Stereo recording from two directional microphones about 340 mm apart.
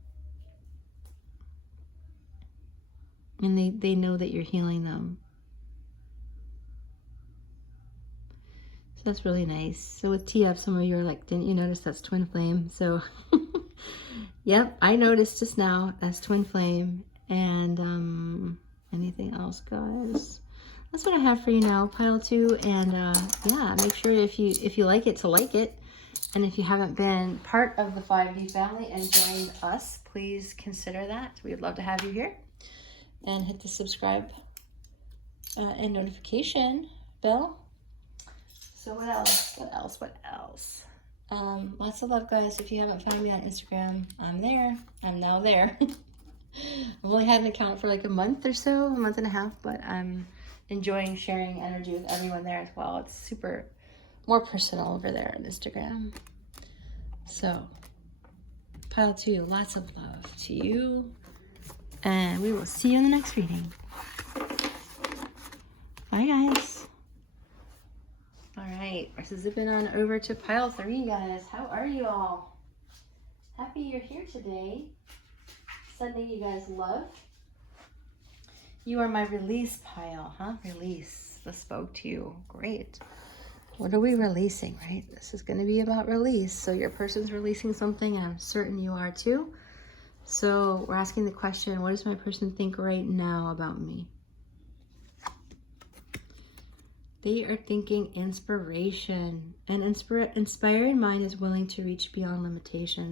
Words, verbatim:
And they, they know that you're healing them. So that's really nice. So with T F, some of you are like, didn't you notice that's twin flame? So, yep, I noticed just now. That's twin flame. And um, anything else, guys? That's what I have for you now, pile two. And uh, yeah, make sure if you if you like it to like it. And if you haven't been part of the five D family and joined us, please consider that. We'd love to have you here. And hit the subscribe uh, and notification bell. So what else? What else? What else? Um, lots of love, guys. If you haven't found me on Instagram, I'm there. I'm now there. I've only had an account for like a month or so, a month and a half, but I'm enjoying sharing energy with everyone there as well. It's super more personal over there on Instagram. So, pile two, lots of love to you. And we will see you in the next reading. Bye, guys. All right, we're zipping on over to pile three, guys. How are you all? Happy you're here today. Sending you guys love. You are my release pile, huh? Release. This spoke to you. Great. What are we releasing, right? This is going to be about release. So your person's releasing something, and I'm certain you are too. So we're asking the question, what does my person think right now about me? They are thinking inspiration. An inspira- inspired mind is willing to reach beyond limitations.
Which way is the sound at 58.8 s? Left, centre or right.
Centre.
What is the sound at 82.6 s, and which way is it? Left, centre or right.
Speech, centre.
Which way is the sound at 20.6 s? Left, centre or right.
Centre.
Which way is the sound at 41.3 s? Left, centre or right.
Centre.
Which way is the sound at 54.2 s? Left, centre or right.
Centre.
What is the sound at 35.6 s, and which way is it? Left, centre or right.
Speech, centre.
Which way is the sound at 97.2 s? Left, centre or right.
Centre.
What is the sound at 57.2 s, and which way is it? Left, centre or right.
Speech, centre.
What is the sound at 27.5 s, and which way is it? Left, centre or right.
Speech, centre.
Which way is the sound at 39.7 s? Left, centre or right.
Centre.